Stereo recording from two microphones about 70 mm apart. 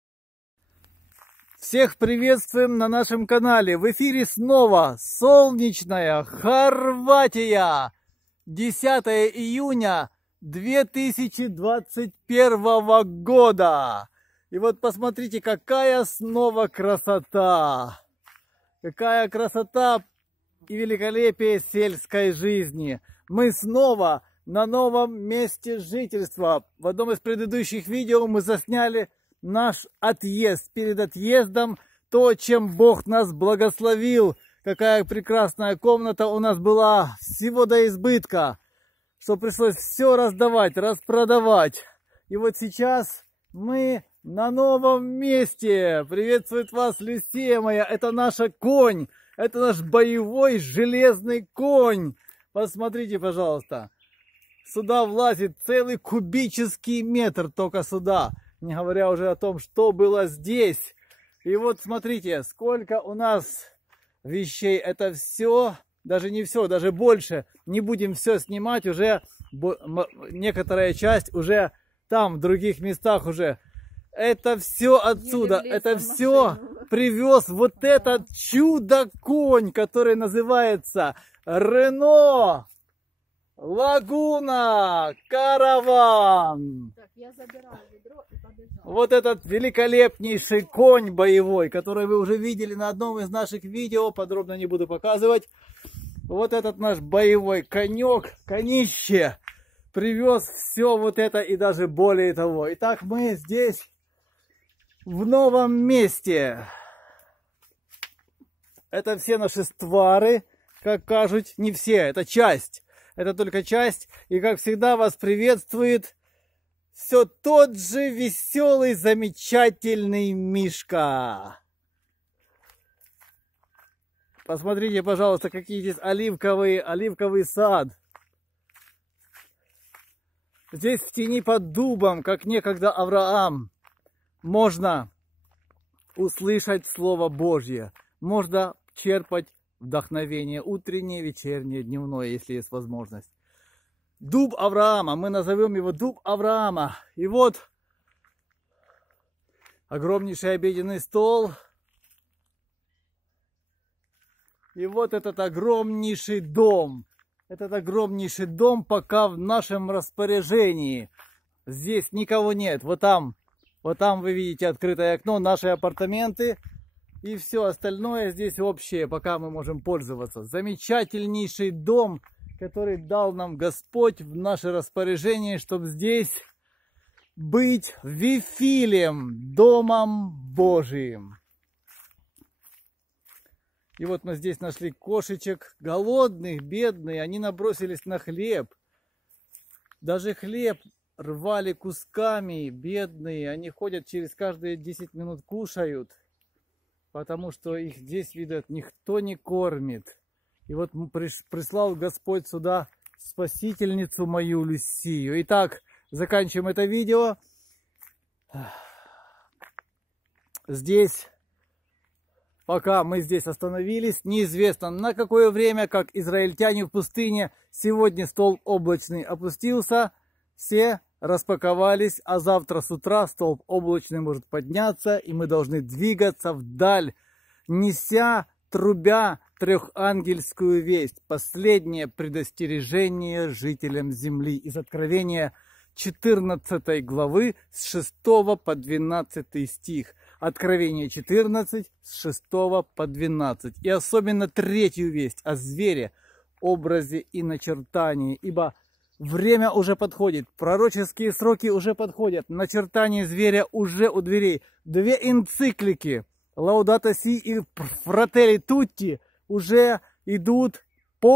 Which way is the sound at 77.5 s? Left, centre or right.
Left.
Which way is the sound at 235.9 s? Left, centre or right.
Centre.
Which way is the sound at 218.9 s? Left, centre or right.
Left.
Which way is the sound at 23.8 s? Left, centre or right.
Left.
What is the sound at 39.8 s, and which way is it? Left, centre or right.
Speech, left.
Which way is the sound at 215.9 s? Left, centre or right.
Left.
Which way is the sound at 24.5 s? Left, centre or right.
Left.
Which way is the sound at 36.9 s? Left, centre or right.
Left.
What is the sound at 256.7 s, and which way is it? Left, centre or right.
Speech, left.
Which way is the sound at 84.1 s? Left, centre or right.
Centre.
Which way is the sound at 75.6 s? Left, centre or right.
Centre.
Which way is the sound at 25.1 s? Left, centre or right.
Left.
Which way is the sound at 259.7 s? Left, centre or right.
Left.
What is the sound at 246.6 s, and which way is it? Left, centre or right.
Speech, centre.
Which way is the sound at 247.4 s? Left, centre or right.
Left.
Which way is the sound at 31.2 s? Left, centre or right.
Left.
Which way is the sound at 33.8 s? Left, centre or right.
Centre.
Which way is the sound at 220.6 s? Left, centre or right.
Left.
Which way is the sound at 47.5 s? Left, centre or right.
Centre.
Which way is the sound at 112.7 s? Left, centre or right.
Centre.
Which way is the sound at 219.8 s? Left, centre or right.
Left.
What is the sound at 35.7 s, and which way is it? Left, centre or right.
Speech, centre.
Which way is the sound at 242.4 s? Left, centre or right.
Left.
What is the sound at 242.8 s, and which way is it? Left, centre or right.
Speech, centre.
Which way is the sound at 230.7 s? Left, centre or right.
Left.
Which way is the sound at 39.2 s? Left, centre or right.
Left.